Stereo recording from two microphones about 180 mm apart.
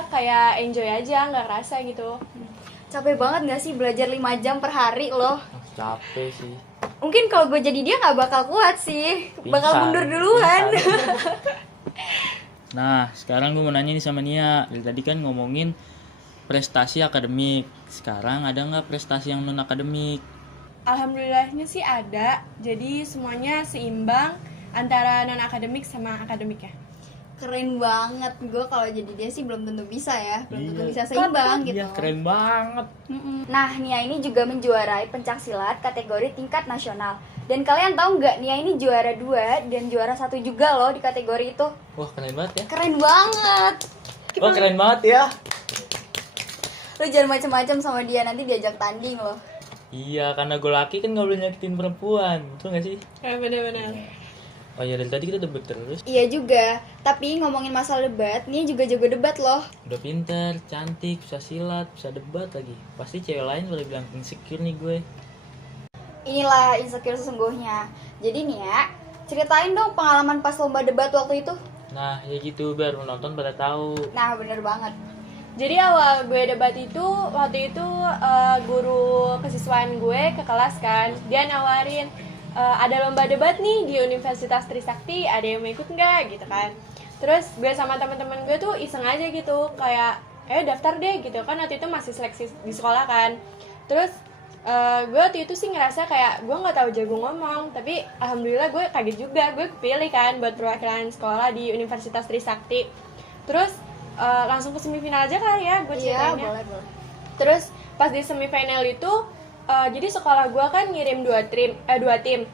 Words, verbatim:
kayak enjoy aja, nggak kerasa gitu. Capek banget nggak sih belajar lima jam per hari loh? Capek sih. Mungkin kalau gue jadi dia nggak bakal kuat sih, bakal Pinsan. mundur duluan. Nah, sekarang gue mau nanya nih sama Nia. Dari tadi kan ngomongin prestasi akademik. Sekarang ada nggak prestasi yang non akademik? Alhamdulillahnya sih ada. Jadi semuanya seimbang antara non akademik sama akademik ya. Keren banget. Gue kalau jadi dia sih belum tentu bisa ya, belum iya. tentu bisa seimbang kan, gitu. Iya, keren banget. Nah, Nia ini juga menjuarai pencaksilat kategori tingkat nasional. Dan kalian tahu nggak, Nia ini juara dua dan juara satu juga loh di kategori itu. Wah, keren banget ya. Keren banget. Wah, keren banget ya. Lu jangan macam-macam sama dia, nanti diajak tanding loh. Iya, karena gue laki kan gak boleh nyakitin perempuan, betul gak sih? Ya, benar-benar. Oh ya, dari tadi kita debat terus. Iya juga, tapi ngomongin masalah debat, Nia juga jago debat loh. Udah pinter, cantik, bisa silat, bisa debat lagi. Pasti cewek lain boleh bilang insecure nih gue. Inilah insecure sesungguhnya. Jadi Nia, ceritain dong pengalaman pas lomba debat waktu itu. Nah, ya gitu, biar penonton pada tahu. Nah, bener banget. Jadi awal gue debat itu, waktu itu uh, guru kesiswaan gue ke kelas kan. Dia nawarin, uh, ada lomba debat nih di Universitas Trisakti, ada yang mau ikut nggak gitu kan. Terus gue sama teman-teman gue tuh iseng aja gitu, kayak eh daftar deh gitu kan, waktu itu masih seleksi di sekolah kan. Terus uh, gue waktu itu sih ngerasa kayak gue nggak tahu jago ngomong, tapi alhamdulillah gue kaget juga, gue kepilih kan buat perwakilan sekolah di Universitas Trisakti. Terus Uh, langsung ke semifinal aja kali ya gue ceritainnya. Iya, boleh, boleh. Terus pas di semifinal itu uh, jadi sekolah gue kan ngirim dua tim, eh, dua tim.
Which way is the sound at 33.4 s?
10° left (ahead or behind).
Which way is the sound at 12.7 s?
70° left (ahead or behind).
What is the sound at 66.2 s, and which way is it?
A woman's voice, 15° left (ahead or behind).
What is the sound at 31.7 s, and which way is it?
A woman's voice, 55° left (ahead or behind).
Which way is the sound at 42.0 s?
25° left (ahead or behind).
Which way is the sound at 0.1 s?
25° left (ahead or behind).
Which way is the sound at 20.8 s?
55° left (ahead or behind).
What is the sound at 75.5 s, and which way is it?
A woman's voice, 30° left (ahead or behind).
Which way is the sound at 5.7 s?
20° left (ahead or behind).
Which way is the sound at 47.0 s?
15° left (ahead or behind).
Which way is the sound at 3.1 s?
10° left (ahead or behind).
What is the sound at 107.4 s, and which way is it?
A woman's voice, 30° left (ahead or behind).